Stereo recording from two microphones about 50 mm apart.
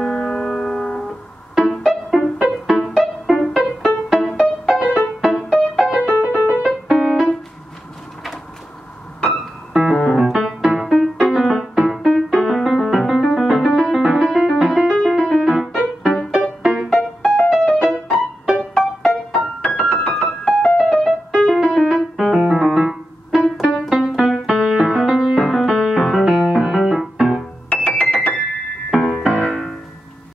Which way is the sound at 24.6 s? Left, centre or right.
Centre.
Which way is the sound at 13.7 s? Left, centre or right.
Centre.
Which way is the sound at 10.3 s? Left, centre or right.
Centre.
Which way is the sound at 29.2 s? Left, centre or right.
Centre.